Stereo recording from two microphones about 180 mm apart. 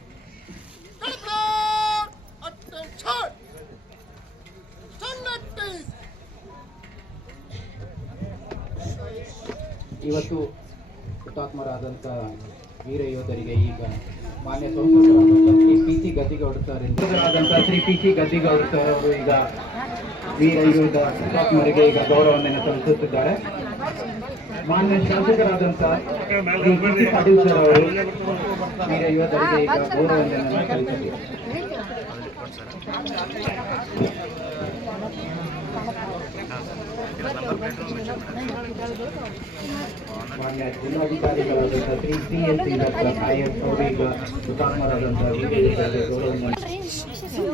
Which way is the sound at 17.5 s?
70° left (ahead or behind).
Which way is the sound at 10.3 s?
40° left (ahead or behind).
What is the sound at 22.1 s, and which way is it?
A man's voice, 55° left (ahead or behind).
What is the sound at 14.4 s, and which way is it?
Speech, 30° left (ahead or behind).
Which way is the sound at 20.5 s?
60° left (ahead or behind).